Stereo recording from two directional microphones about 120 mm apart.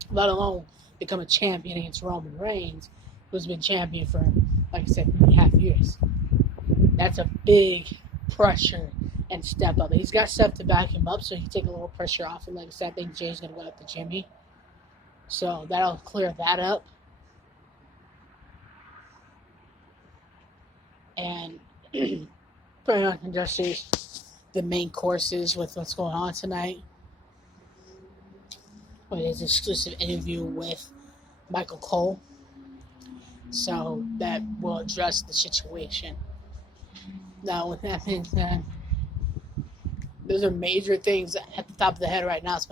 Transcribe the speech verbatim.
let alone become a champion against Roman Reigns, who's been champion for, like I said, three and a half years. That's a big pressure and step up. He's got stuff to back him up, so you take a little pressure off him. Like I said, I think Jay's going to go up to Jimmy. So that'll clear that up. And pretty much just see the main courses with what's going on tonight. With his exclusive interview with Michael Cole. So that will address the situation. Now, with that being said, those are major things at the top of the head right now.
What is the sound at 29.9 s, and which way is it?
Speech, 5° right (ahead or behind).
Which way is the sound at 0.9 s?
30° right (ahead or behind).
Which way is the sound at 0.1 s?
40° right (ahead or behind).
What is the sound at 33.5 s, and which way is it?
Speech, 35° right (ahead or behind).